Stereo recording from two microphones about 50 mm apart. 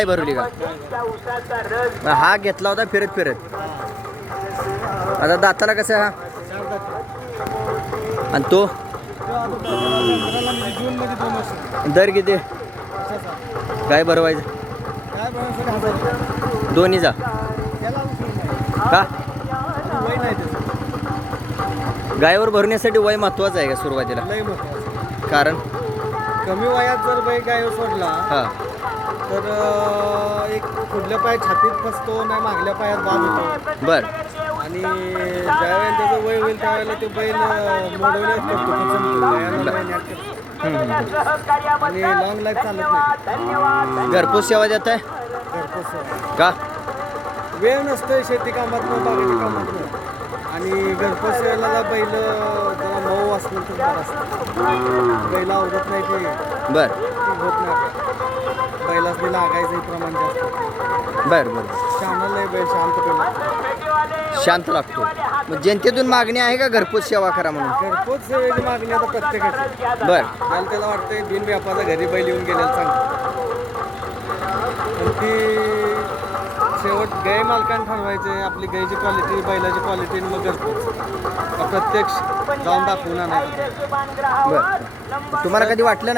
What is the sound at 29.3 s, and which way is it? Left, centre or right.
Speech, centre.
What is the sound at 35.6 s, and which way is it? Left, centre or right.
Speech, centre.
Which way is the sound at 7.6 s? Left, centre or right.
Left.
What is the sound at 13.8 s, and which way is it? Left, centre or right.
Speech, right.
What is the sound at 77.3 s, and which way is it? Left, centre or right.
Speech, right.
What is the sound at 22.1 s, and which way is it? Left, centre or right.
Speech, right.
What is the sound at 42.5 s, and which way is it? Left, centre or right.
Speech, centre.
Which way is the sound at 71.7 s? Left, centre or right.
Centre.